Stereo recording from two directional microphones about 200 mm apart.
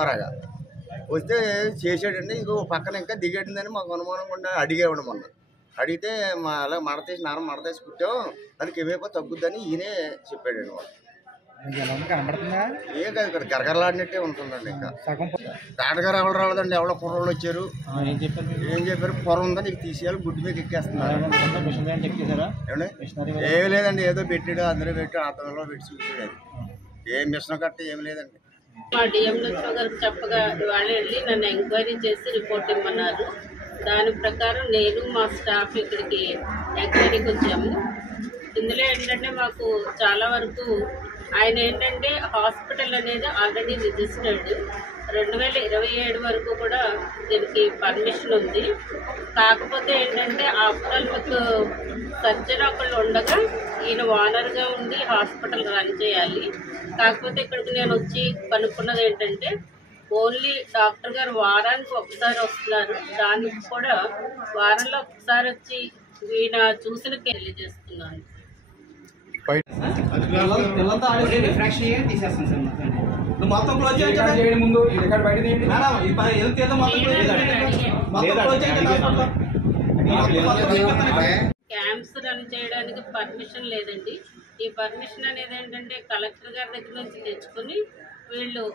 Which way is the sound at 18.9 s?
Centre (ahead or behind).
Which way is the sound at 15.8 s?
Centre (ahead or behind).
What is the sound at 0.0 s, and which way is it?
A man's voice, centre (ahead or behind).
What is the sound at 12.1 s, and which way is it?
Speech, 45° right (ahead or behind).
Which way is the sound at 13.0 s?
Centre (ahead or behind).